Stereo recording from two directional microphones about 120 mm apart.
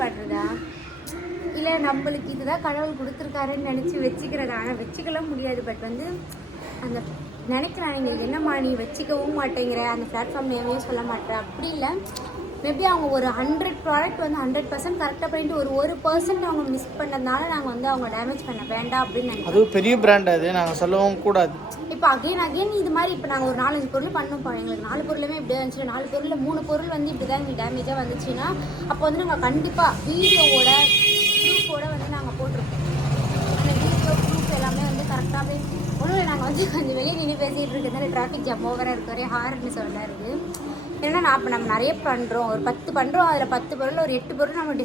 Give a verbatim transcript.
பண்றதா இல்லை நம்மளுக்கு இதுதான் கடவுள் கொடுத்துருக்காருன்னு நினச்சி வச்சுக்கிறதா? ஆனால் வச்சுக்கலாம் முடியாது. பட் வந்து அந்த நினைக்கிறாங்க, என்னம்மா நீ வச்சுக்கவும் மாட்டேங்கிற, அந்த பிளாட்ஃபார்ம் நேமே சொல்ல மாட்டேன் அப்படி இல்லை. மேபி அவங்க ஒரு ஹண்ட்ரட் ப்ராடக்ட் வந்து ஹண்ட்ரட் பர்சன்ட் கரெக்டாக பண்ணிட்டு ஒரு ஒரு பர்சன்ட் அவங்க மிஸ் பண்ணதுனால நாங்கள் வந்து அவங்க டேமேஜ் பண்ண வேண்டாம் அப்படின்னு நினைக்கிறோம். அது பெரிய பிராண்ட், அது நாங்கள் சொல்லவும் கூடாது. இப்போ அகைன் அகைன் இது மாதிரி இப்போ நாங்கள் ஒரு நாலஞ்சு பொருள் பண்ணோம், எங்களுக்கு நாலு பொருளுமே இப்படி தான் இருந்துச்சு. நாலு பொருளில் மூணு பொருள் வந்து இப்படி தான் எங்களுக்கு டேமேஜாக வந்துச்சுன்னா அப்போ வந்து நாங்கள் கண்டிப்பாக வீடியோவோட ப்ரூஃபோட வந்து நாங்கள் போட்டிருக்கோம். அந்த வீடியோ ப்ரூஃப் எல்லாமே வந்து கரெக்டாகவே ஒன்றும் நாங்கள் வந்து கொஞ்சம் வெளியே நின்று பேசிகிட்டு இருக்கிறதுனால டிராஃபிக் ஜாம் ஓவராக இருக்க ஒரே ஹார்ன்னு சொல்லலாம் இருக்குது. ஏன்னா நான் இப்போ நம்ம நிறைய பண்ணுறோம், ஒரு பத்து பண்ணுறோம், அதில் பத்து பொருள் ஒரு எட்டு பொருள் நம்ம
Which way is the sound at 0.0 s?
20° left (ahead or behind).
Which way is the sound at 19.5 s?
5° left (ahead or behind).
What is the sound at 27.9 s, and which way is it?
A woman's voice, 30° left (ahead or behind).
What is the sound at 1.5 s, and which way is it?
A woman's voice, 25° left (ahead or behind).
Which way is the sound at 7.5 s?
20° left (ahead or behind).